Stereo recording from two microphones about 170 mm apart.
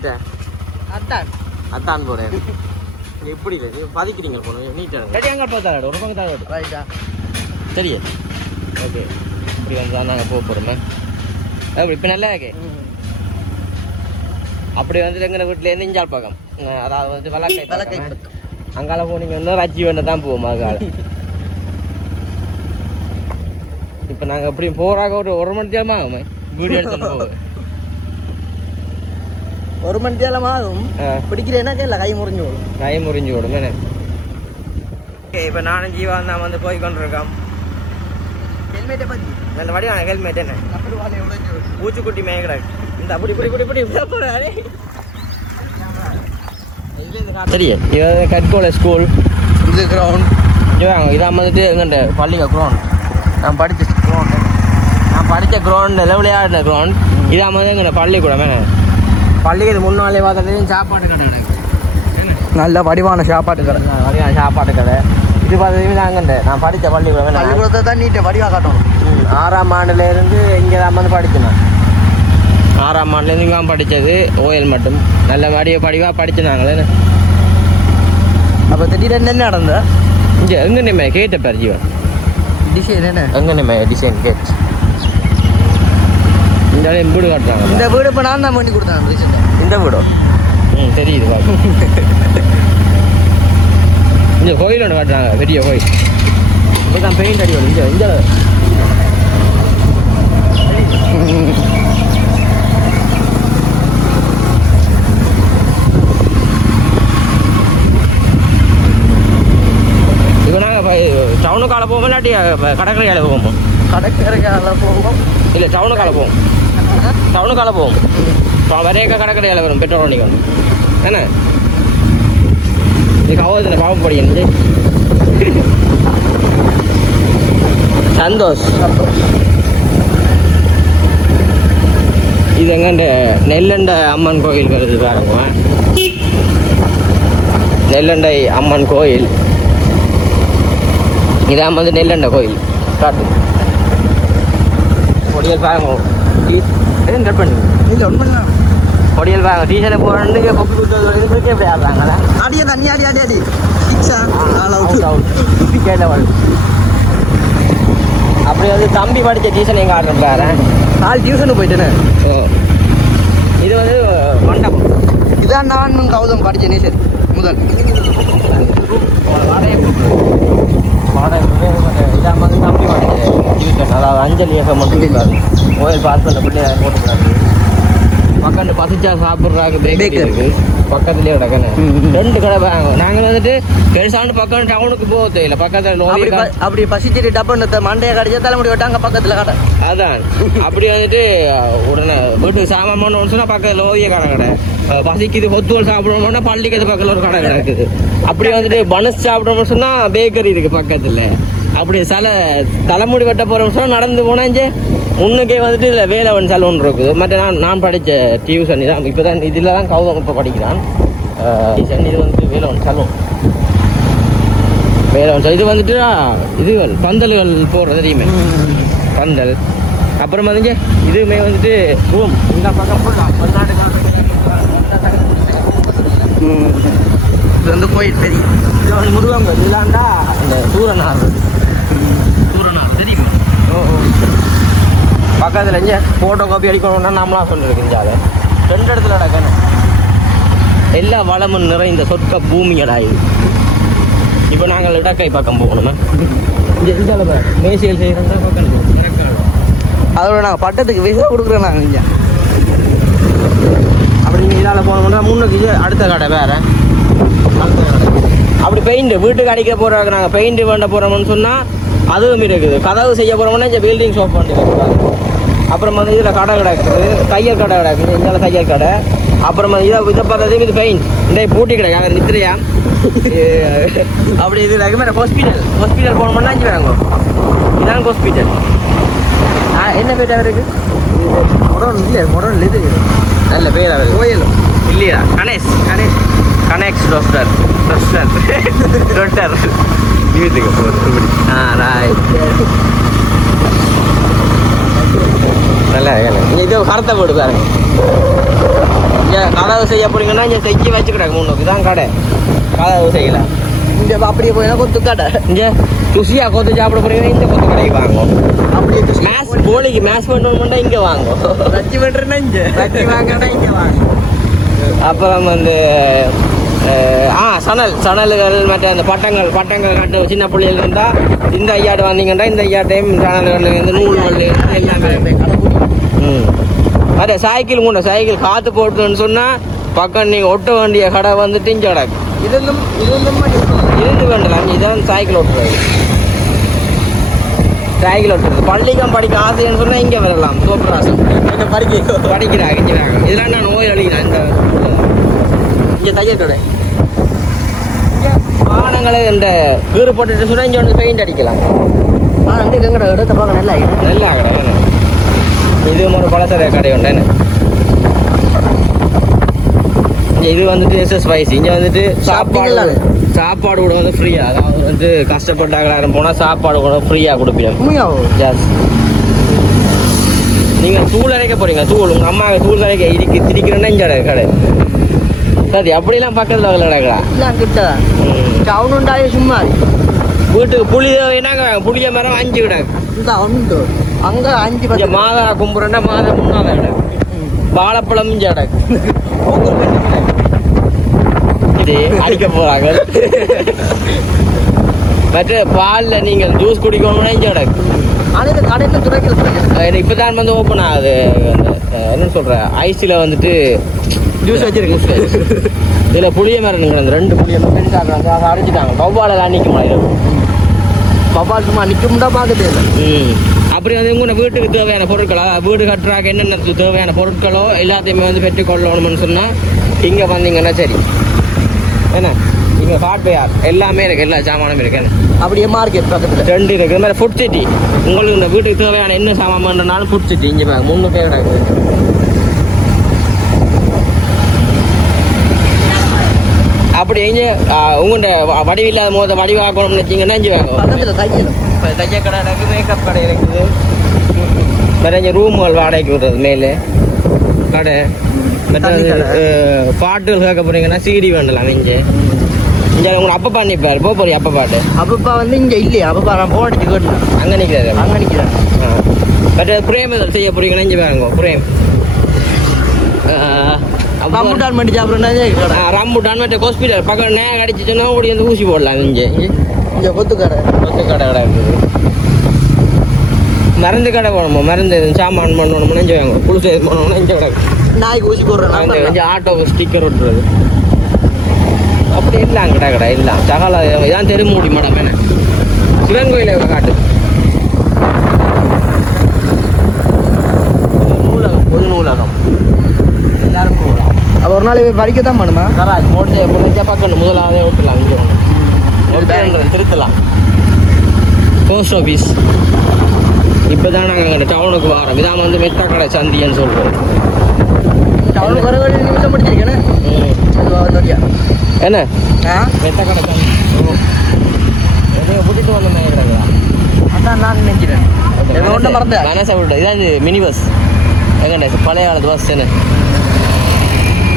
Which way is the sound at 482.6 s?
55° right (ahead or behind).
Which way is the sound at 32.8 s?
65° right (ahead or behind).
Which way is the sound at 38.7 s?
Centre (ahead or behind).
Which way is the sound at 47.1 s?
30° left (ahead or behind).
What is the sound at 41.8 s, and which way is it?
Speech, 15° left (ahead or behind).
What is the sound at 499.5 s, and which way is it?
Speech, 40° right (ahead or behind).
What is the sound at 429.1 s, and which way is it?
Speech, 50° right (ahead or behind).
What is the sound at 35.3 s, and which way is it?
Speech, 15° left (ahead or behind).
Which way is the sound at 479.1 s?
55° right (ahead or behind).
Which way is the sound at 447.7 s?
70° right (ahead or behind).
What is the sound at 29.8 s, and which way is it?
Speech, 15° right (ahead or behind).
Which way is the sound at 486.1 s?
65° right (ahead or behind).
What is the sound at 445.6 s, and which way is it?
Speech, 55° right (ahead or behind).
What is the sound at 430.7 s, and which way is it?
Speech, 25° right (ahead or behind).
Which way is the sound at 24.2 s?
55° right (ahead or behind).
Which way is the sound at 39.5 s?
15° left (ahead or behind).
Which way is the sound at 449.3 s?
55° right (ahead or behind).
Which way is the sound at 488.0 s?
Centre (ahead or behind).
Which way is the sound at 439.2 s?
50° right (ahead or behind).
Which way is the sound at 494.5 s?
Centre (ahead or behind).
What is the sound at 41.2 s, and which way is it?
Speech, 5° left (ahead or behind).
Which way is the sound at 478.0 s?
35° right (ahead or behind).